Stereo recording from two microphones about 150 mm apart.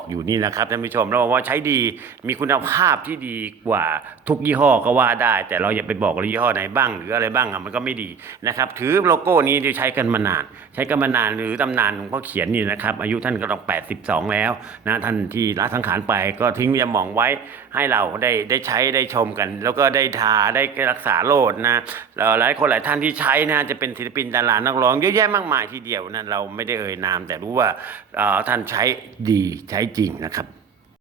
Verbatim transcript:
อยู่นี่นะครับท่านผู้ชมเราบอกว่าใช้ดีมีคุณภาพที่ดีกว่าทุกยี่ห้อก็ว่าได้แต่เราอย่าไปบอกว่ายี่ห้อไหนบ้างหรืออะไรบ้างอ่ะมันก็ไม่ดีนะครับถือโลโก้นี้ที่ใช้กันมานานใช้กันมานานหรือตำนานของพ่อเขียนนี่นะครับอายุท่านก็ต้องแปดสิบสองแล้วนะท่านที่ละสังขารไปก็ทิ้งยาหม่องไว้ให้เราได้ได้ใช้ได้ชมกันแล้วก็ได้ทาได้รักษาโรคนะหลายคนหลายท่านที่ใช้นะจะเป็นศิลปินดารานักร้องเยอะแยะมากมายทีเดียวนะเราไม่ได้เอ่ยนามแต่รู้ว่าท่านใช้ดีใช้จริงนะครับ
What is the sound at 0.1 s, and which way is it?
Speech, 25° right (ahead or behind).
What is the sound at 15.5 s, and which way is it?
Speech, 15° right (ahead or behind).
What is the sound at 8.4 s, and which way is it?
Speech, 20° right (ahead or behind).